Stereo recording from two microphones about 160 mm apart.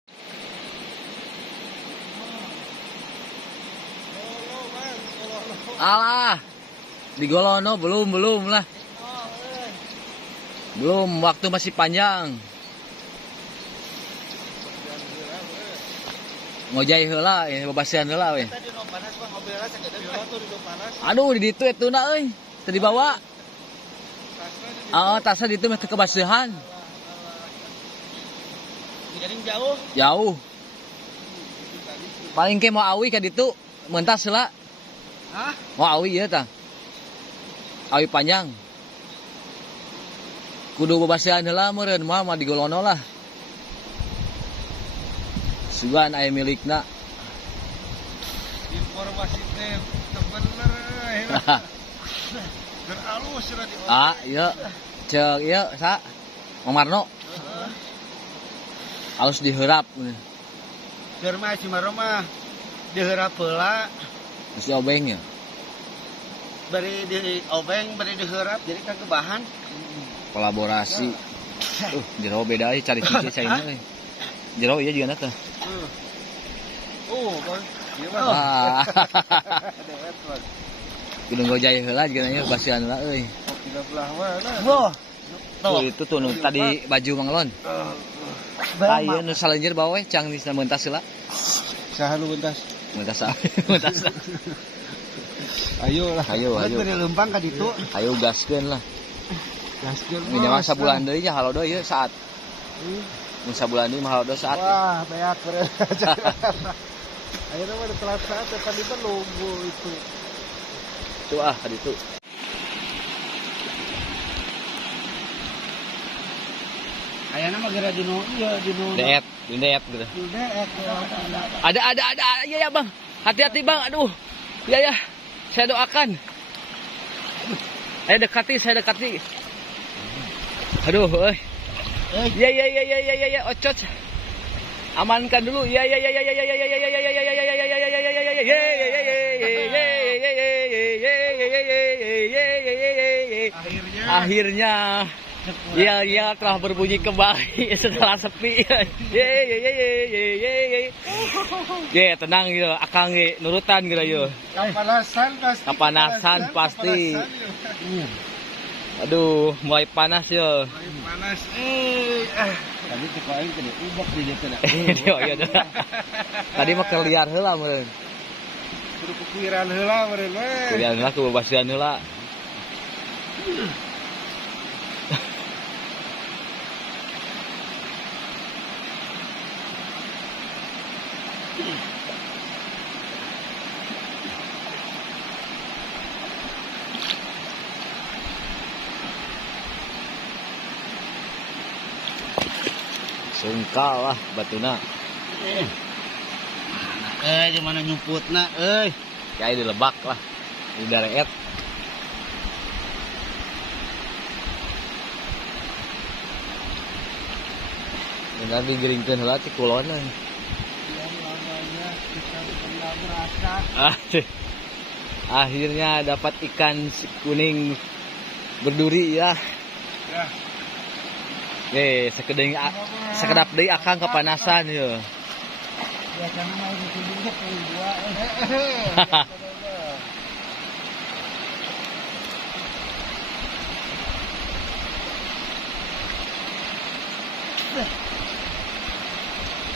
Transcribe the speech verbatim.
Alah, di Golono belum belum lah, belum, waktu masih panjang. Ngojai heula, ya babasian heula we. Aduh, di ditu etuna euy, teu dibawa. Ah, tasna ditu mah teu kebasihan. Jauh. Jauh. Paling ke mau awi ka ditu, mentas heula. Hah? Mau awi ieu tah. Awi panjang. Kudu babasihan heula meureun mah mah di Golono lah. Sugan aya milikna. Informasi teh bener euy. Keur alus cenah di. Ah, ieu. Ceuk ieu sa? Mang Marno. Heeh. Alus diheurap. Keur mah si Marno mah diheurap heula. Terus diobeng ya? Bari diobeng, bari diheurap, jadi kan kebahan. Kolaborasi. Uh, jero beda aja cari cici cairnya euy. Jero ieu juga teh. Heeh. Oh, ieu mah. Dewet mah. Kudu ngojai heula juga nya basian heula euy. tiga belas wae. Wah. Tuh itu tuh tadi baju Manglon. Ah, ieu nu salenjeur bawa we cang di mentas heula. Saha nu mentas? Mentas saha? Mentas. Ayo lah, ayo ayo. Beri lempang ka ditu. Ayo gaskeun lah. Gaskeun. Nya masa bulan deui nya halodo ieu saat. Mun sabulan deui mah halodo saat. Wah, beak beureuh. Ayeuna mah telat saat tadi mah logo itu. Tuh ah ka ditu. Ayana mah gara dino ieu dino. Deet, deet gitu. Deet. Ada ada ada iya ya Bang. Hati-hati Bang. Aduh. Iya ya. Saya doakan. Ayo dekati, saya dekati. Aduh, euy. Iya iya iya iya iya iya ocot. Amankan dulu. Iya iya iya iya iya iya iya iya iya iya iya akhirnya ya ya telah berbunyi kembali setelah sepi. Ye ye ye ye ye ye. Ye tenang gitu, akang ge nurutan gitu yo. Kapanasan pasti. Kapanasan pasti. Aduh, mulai panas yo. Mulai panas. Eh, tadi teh kau aing teh ubak di dieu teh. Yo yo. Tadi mah keur liar heula meureun. Kudu kukiran heula meureun we. Kukiran heula ku babasian heula. Sungkal lah batuna. Eh, eh gimana nyumputna, euy. Kayak di lebak lah, di dareet. Benar digeringkeun heula ti kulon. Yang lamanya kita pernah merasa. Ah, akhirnya dapat ikan kuning berduri ya. Ya. Eh, sekedeng sekedap deui akang kepanasan yo. Biasana mah di sini teh poin dua. Eh.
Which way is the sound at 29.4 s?
Centre (ahead or behind).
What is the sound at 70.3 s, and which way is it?
Speech, 20° left (ahead or behind).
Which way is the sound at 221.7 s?
5° left (ahead or behind).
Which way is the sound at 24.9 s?
15° left (ahead or behind).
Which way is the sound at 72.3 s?
15° left (ahead or behind).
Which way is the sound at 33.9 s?
5° left (ahead or behind).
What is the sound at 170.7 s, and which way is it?
Speech, 10° left (ahead or behind).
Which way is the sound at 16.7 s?
15° left (ahead or behind).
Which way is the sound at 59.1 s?
40° left (ahead or behind).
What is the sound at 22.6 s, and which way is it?
A man's voice, 15° left (ahead or behind).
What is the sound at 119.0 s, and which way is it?
Speech, centre (ahead or behind).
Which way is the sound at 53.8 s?
35° left (ahead or behind).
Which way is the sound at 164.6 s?
10° left (ahead or behind).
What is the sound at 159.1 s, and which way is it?
A man's voice, 10° left (ahead or behind).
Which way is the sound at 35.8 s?
25° left (ahead or behind).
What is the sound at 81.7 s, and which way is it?
Speech, 25° left (ahead or behind).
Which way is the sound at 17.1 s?
25° left (ahead or behind).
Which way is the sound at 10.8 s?
25° left (ahead or behind).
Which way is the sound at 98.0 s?
30° left (ahead or behind).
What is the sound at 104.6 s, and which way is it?
Speech, 20° right (ahead or behind).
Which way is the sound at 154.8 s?
20° right (ahead or behind).